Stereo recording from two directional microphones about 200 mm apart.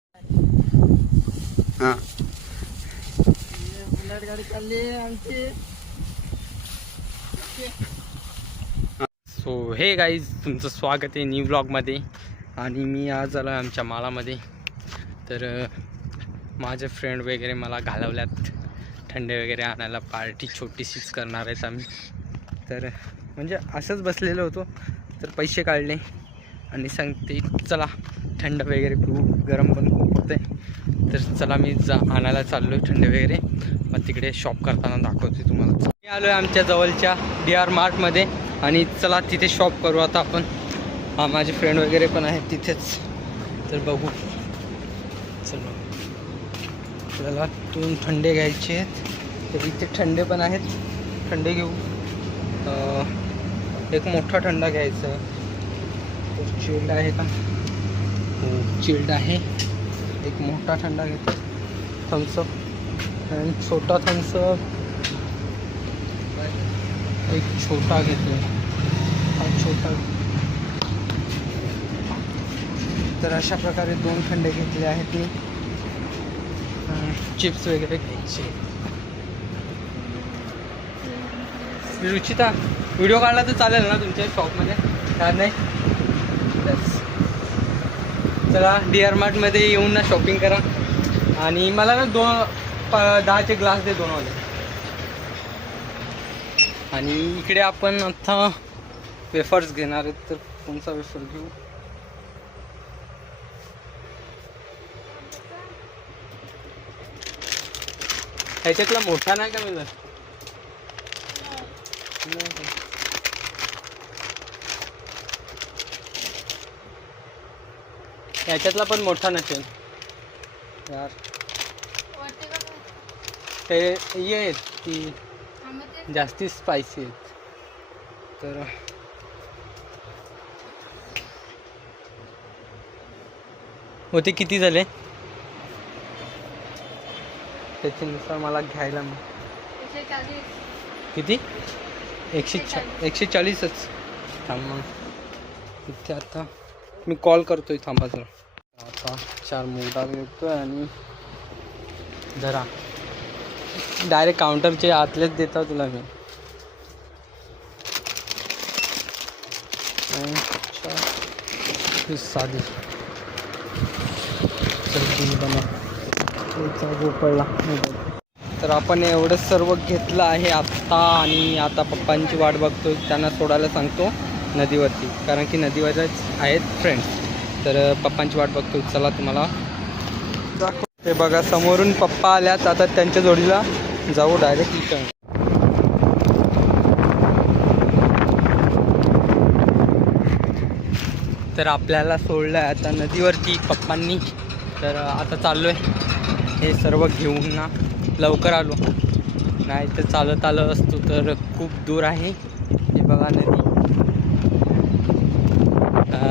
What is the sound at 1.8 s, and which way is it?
Speech, centre (ahead or behind).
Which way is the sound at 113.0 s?
5° right (ahead or behind).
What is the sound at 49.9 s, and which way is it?
Speech, 25° left (ahead or behind).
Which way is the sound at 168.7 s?
10° left (ahead or behind).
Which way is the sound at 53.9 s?
Centre (ahead or behind).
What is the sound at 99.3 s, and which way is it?
Speech, centre (ahead or behind).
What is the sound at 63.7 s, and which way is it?
Speech, 10° right (ahead or behind).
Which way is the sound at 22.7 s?
10° right (ahead or behind).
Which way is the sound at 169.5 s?
Centre (ahead or behind).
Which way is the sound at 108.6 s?
10° left (ahead or behind).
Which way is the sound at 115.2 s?
20° right (ahead or behind).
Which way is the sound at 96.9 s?
15° right (ahead or behind).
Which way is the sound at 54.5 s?
15° right (ahead or behind).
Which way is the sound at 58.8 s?
45° right (ahead or behind).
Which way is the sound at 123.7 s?
5° left (ahead or behind).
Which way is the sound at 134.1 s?
Centre (ahead or behind).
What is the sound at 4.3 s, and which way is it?
Speech, 65° right (ahead or behind).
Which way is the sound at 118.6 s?
5° right (ahead or behind).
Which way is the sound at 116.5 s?
30° right (ahead or behind).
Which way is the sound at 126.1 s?
15° right (ahead or behind).